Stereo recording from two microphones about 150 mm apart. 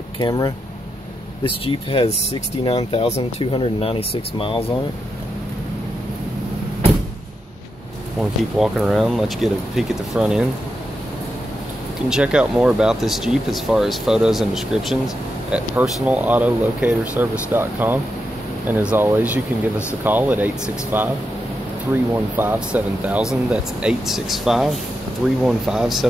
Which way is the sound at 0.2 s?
30° left (ahead or behind).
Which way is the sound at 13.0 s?
5° right (ahead or behind).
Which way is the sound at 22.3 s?
10° right (ahead or behind).